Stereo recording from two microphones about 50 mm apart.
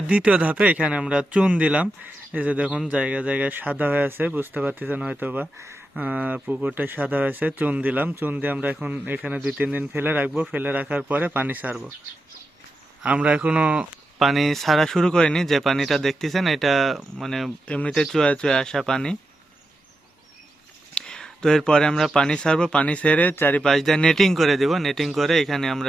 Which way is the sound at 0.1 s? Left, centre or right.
Right.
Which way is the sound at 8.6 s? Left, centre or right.
Right.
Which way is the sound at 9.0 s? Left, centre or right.
Right.